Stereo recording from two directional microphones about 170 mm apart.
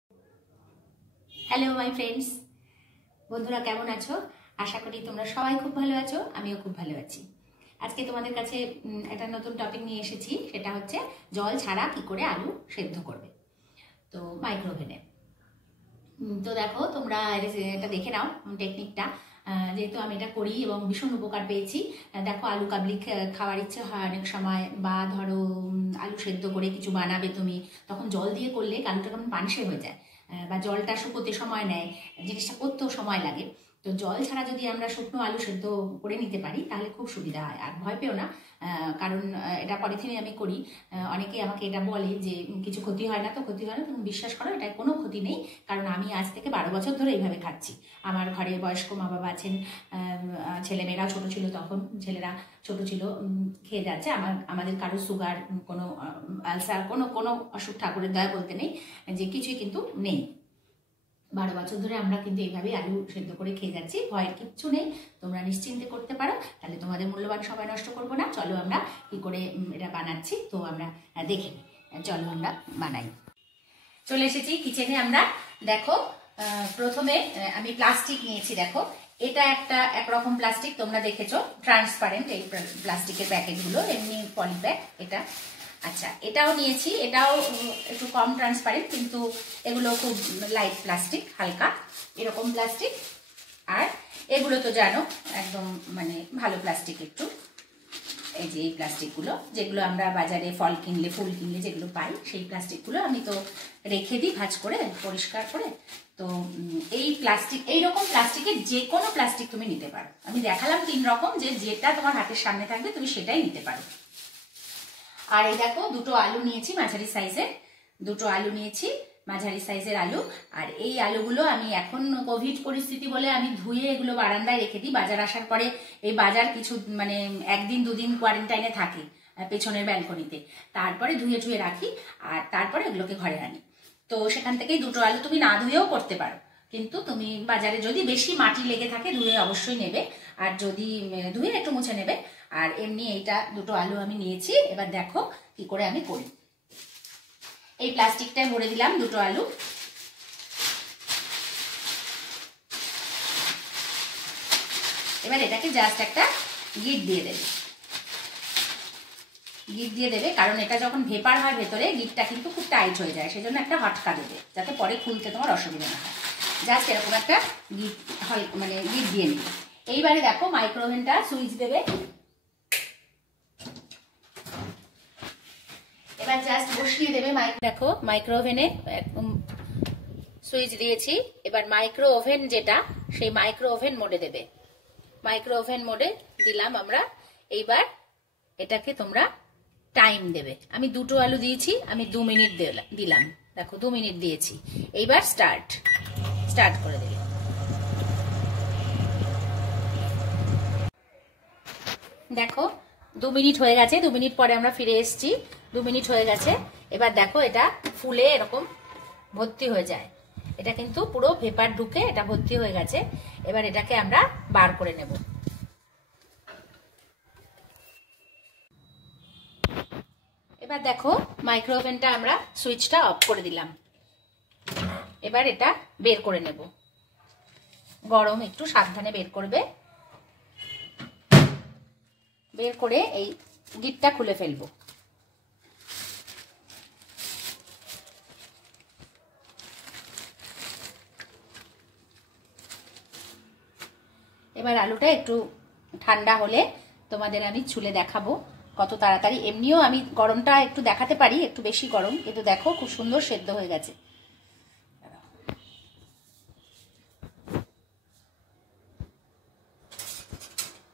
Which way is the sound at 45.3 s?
Centre (ahead or behind).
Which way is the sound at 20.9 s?
Centre (ahead or behind).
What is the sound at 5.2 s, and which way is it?
A woman's voice, centre (ahead or behind).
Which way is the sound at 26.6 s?
Centre (ahead or behind).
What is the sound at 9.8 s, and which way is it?
A woman's voice, 5° left (ahead or behind).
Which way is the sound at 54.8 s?
5° left (ahead or behind).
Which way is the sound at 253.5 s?
25° left (ahead or behind).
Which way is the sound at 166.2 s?
10° right (ahead or behind).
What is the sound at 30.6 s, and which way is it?
A woman's voice, centre (ahead or behind).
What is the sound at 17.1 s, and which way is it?
A woman's voice, centre (ahead or behind).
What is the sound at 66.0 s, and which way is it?
Speech, centre (ahead or behind).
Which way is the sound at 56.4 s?
Centre (ahead or behind).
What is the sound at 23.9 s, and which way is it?
A woman's voice, 5° right (ahead or behind).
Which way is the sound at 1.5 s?
Centre (ahead or behind).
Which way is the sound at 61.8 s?
Centre (ahead or behind).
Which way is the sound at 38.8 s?
Centre (ahead or behind).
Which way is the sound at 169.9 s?
10° right (ahead or behind).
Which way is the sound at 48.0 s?
Centre (ahead or behind).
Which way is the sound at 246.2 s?
25° left (ahead or behind).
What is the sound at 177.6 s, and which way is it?
Speech, 40° left (ahead or behind).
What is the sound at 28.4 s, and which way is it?
A woman's voice, centre (ahead or behind).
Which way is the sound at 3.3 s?
5° left (ahead or behind).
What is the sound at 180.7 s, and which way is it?
A woman's voice, 55° left (ahead or behind).